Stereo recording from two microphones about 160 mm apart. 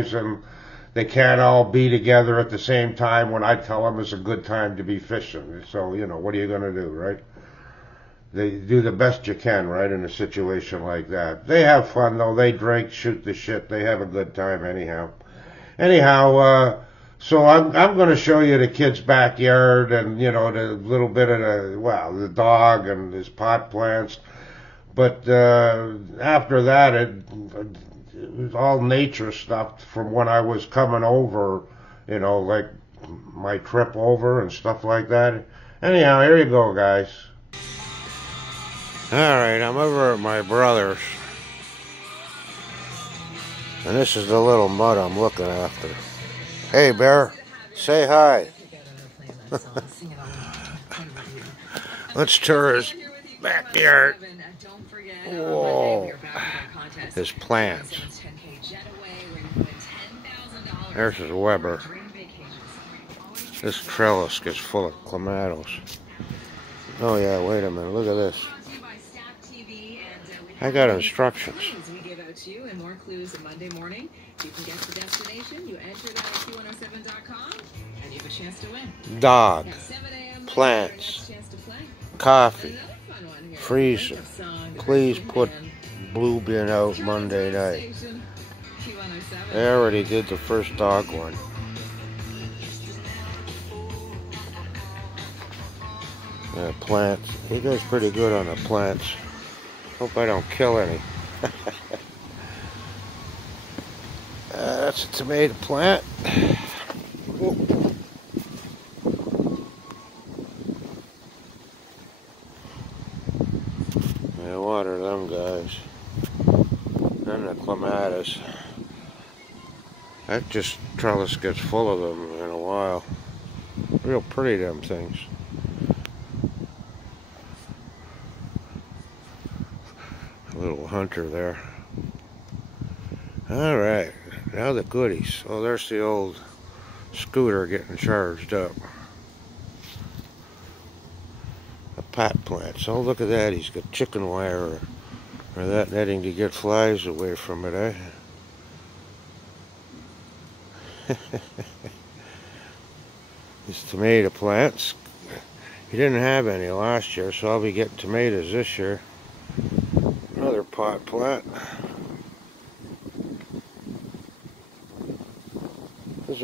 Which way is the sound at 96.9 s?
25° right (ahead or behind).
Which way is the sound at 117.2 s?
5° right (ahead or behind).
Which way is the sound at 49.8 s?
15° right (ahead or behind).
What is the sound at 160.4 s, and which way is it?
Speech, 5° right (ahead or behind).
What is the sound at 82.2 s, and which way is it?
Speech, 5° right (ahead or behind).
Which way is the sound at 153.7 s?
5° right (ahead or behind).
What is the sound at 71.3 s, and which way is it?
Speech, 10° right (ahead or behind).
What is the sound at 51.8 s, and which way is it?
Speech, 15° right (ahead or behind).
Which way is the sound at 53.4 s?
20° right (ahead or behind).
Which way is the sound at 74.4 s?
30° right (ahead or behind).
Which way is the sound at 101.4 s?
10° right (ahead or behind).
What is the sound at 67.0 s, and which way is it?
Speech, 15° right (ahead or behind).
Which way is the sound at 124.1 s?
Centre (ahead or behind).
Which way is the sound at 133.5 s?
Centre (ahead or behind).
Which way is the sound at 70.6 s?
5° right (ahead or behind).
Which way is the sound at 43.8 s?
10° right (ahead or behind).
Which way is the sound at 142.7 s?
5° right (ahead or behind).